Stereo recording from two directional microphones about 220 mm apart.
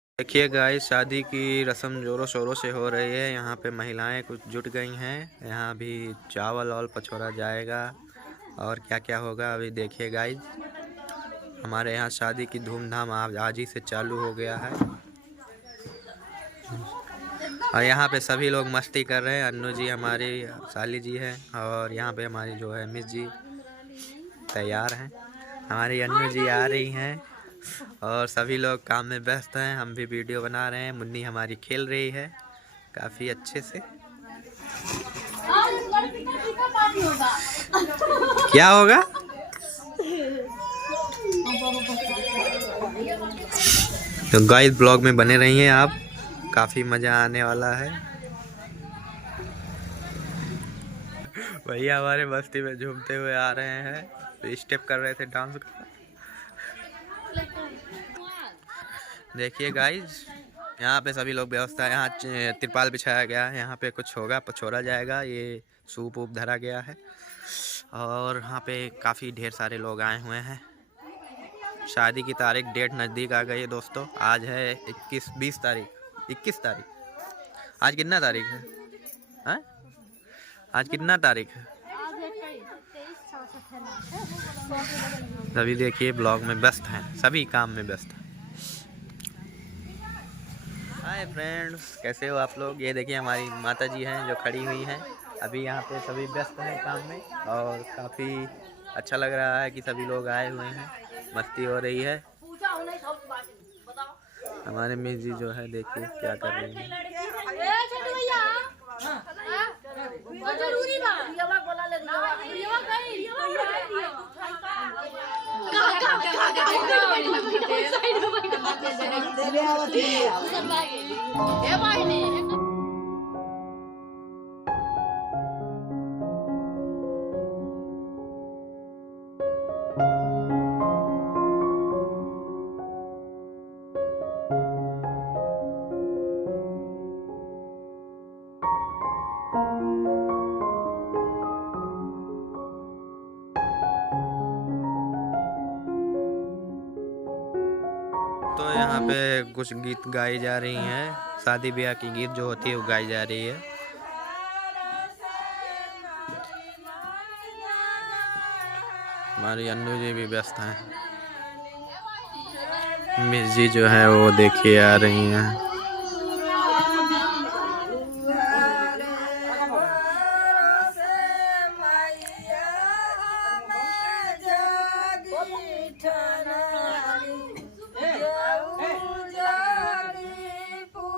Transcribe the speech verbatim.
देखिए गाइस, शादी की रस्म जोरों शोरों से हो रही है। यहाँ पे महिलाएं कुछ जुट गई हैं। यहाँ भी चावल और पछोरा जाएगा और क्या क्या होगा अभी देखिए गाइस। हमारे यहाँ शादी की धूमधाम आज ही से चालू हो गया है और यहाँ पे सभी लोग मस्ती कर रहे हैं। अन्नू जी हमारी साली जी है और यहाँ पे हमारी जो है मिस जी तैयार हैं। हमारी अन्नू जी आ रही हैं और सभी लोग काम में व्यस्त हैं। हम भी वीडियो बना रहे हैं। मुन्नी हमारी खेल रही है काफ़ी अच्छे से। क्या होगा? तो गाइस ब्लॉग में बने रहिए आप, काफ़ी मज़ा आने वाला है। भैया हमारे मस्ती में झूमते हुए आ रहे हैं, तो स्टेप कर रहे थे डांस का। देखिए गाइस, यहाँ पे सभी लोग व्यवस्था, यहाँ तिरपाल बिछाया गया है। यहाँ पे कुछ होगा, पछोरा जाएगा, ये सूप वूप धरा गया है और यहाँ पे काफ़ी ढेर सारे लोग आए हुए हैं। शादी की तारीख डेट नज़दीक आ गई है दोस्तों। आज है इक्कीस बीस तारीख इक्कीस तारीख। आज कितना तारीख है? हाँ आज कितना तारीख है? सभी देखिए ब्लॉग में व्यस्त हैं, सभी काम में व्यस्त हैं। हाय फ्रेंड्स, कैसे हो आप लोग? ये देखिए हमारी माता जी हैं जो खड़ी हुई हैं। अभी यहाँ पे सभी व्यस्त हैं काम में और काफ़ी अच्छा लग रहा है कि सभी लोग आए हुए हैं, मस्ती हो रही है। हमारे मिस जी जो है देखिए क्या कर रही हैं। तो यहाँ पे कुछ गीत गाई जा रही हैं, शादी ब्याह की गीत जो होती है वो गाई जा रही है। हमारी अन्नू जी भी व्यस्त हैं। मिस जी जो है वो देखिए आ रही हैं।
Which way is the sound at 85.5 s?
5° left (ahead or behind).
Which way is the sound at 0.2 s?
5° left (ahead or behind).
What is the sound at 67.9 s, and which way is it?
Speech, 5° left (ahead or behind).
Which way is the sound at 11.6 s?
5° left (ahead or behind).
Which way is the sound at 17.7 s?
5° left (ahead or behind).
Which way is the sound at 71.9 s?
5° left (ahead or behind).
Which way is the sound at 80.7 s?
10° left (ahead or behind).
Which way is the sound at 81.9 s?
15° left (ahead or behind).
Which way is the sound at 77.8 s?
15° left (ahead or behind).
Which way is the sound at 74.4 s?
35° right (ahead or behind).